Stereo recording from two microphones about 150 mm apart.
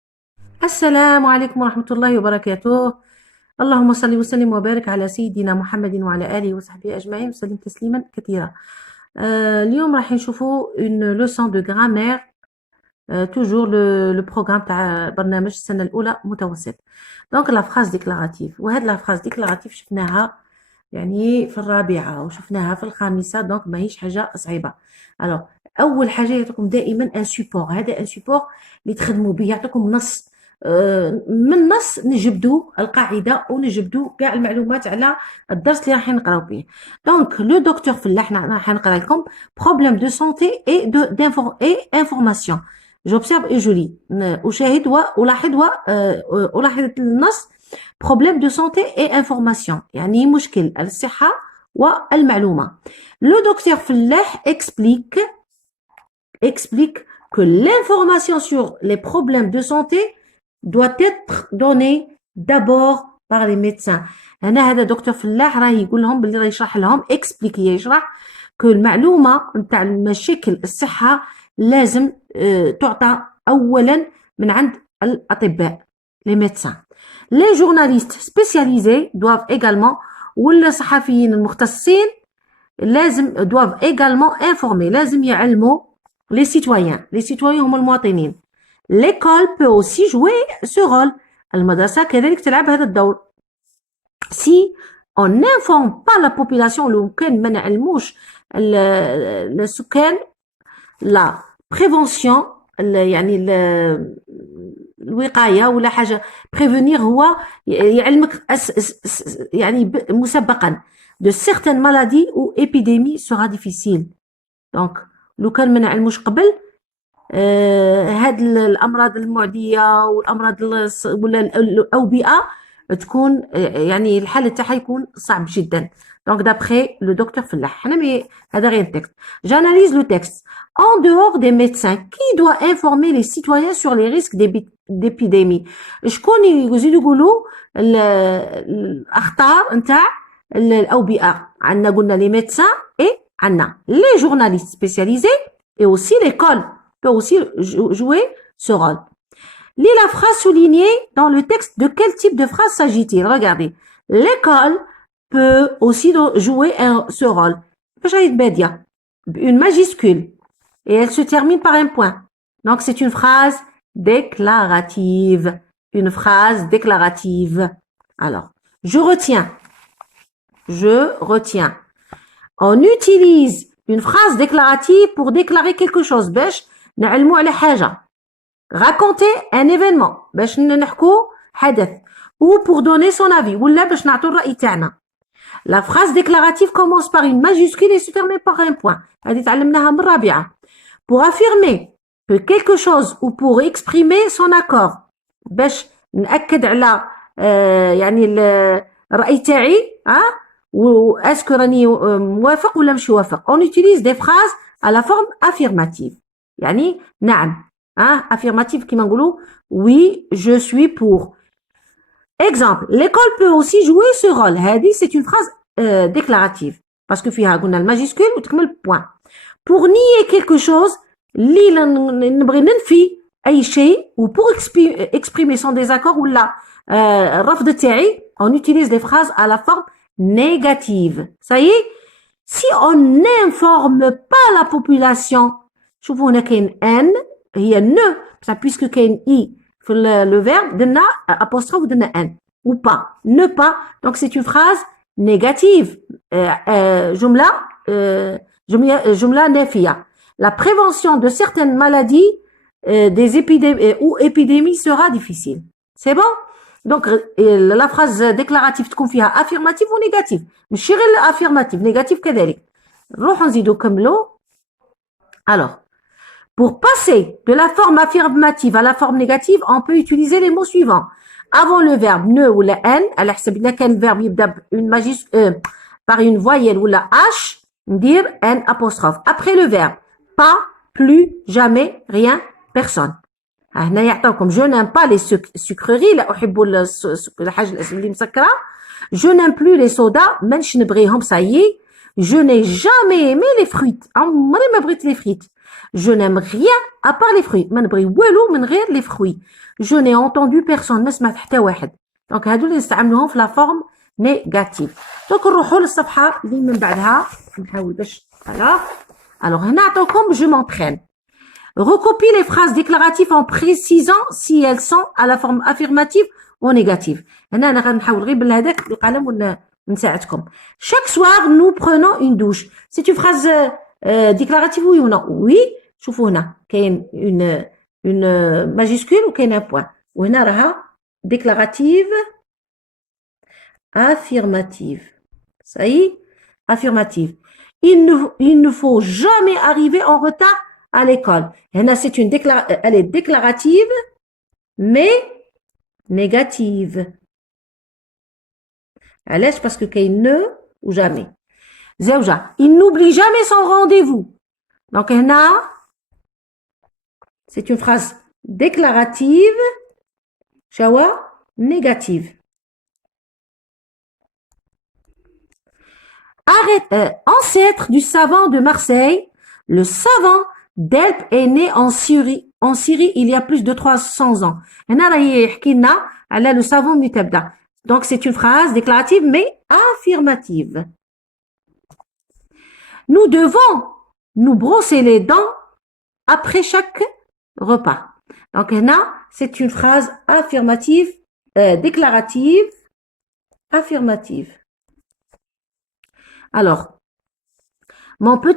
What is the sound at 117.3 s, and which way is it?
Speech, 40° left (ahead or behind).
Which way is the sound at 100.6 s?
40° left (ahead or behind).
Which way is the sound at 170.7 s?
35° left (ahead or behind).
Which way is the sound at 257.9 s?
35° left (ahead or behind).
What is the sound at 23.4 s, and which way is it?
Speech, 35° left (ahead or behind).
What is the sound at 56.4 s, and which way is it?
Speech, 40° left (ahead or behind).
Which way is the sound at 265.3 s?
30° left (ahead or behind).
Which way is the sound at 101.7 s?
45° left (ahead or behind).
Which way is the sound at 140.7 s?
40° left (ahead or behind).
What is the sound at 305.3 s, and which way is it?
A woman's voice, 30° left (ahead or behind).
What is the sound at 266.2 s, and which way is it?
A woman's voice, 30° left (ahead or behind).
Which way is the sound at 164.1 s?
35° left (ahead or behind).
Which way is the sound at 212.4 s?
40° left (ahead or behind).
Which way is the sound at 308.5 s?
40° left (ahead or behind).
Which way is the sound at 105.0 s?
45° left (ahead or behind).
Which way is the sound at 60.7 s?
50° left (ahead or behind).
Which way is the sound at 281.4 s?
35° left (ahead or behind).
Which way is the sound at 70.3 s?
40° left (ahead or behind).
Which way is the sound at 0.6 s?
35° left (ahead or behind).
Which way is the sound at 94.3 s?
35° left (ahead or behind).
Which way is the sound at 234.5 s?
40° left (ahead or behind).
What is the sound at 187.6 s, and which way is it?
Speech, 35° left (ahead or behind).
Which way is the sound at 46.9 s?
40° left (ahead or behind).